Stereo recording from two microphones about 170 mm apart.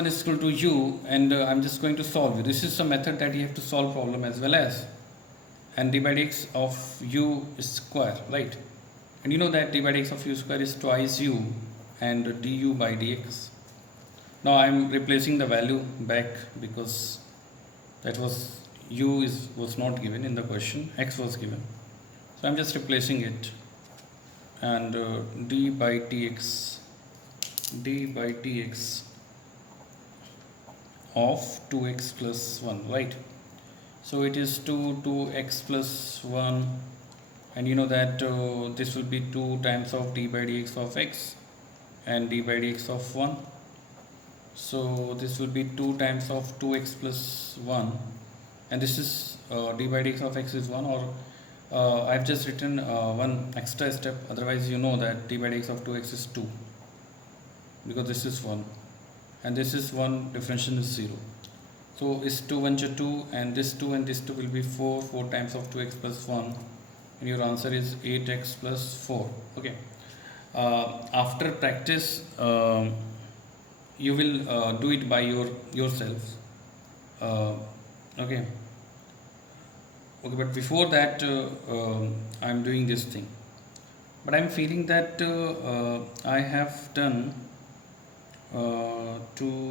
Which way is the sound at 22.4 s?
50° left (ahead or behind).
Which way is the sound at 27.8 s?
50° left (ahead or behind).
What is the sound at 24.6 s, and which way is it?
Speech, 50° left (ahead or behind).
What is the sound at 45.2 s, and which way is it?
Speech, 50° left (ahead or behind).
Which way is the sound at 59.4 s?
55° left (ahead or behind).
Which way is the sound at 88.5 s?
60° left (ahead or behind).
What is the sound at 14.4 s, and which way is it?
A man's voice, 50° left (ahead or behind).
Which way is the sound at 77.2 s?
55° left (ahead or behind).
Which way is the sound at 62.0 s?
50° left (ahead or behind).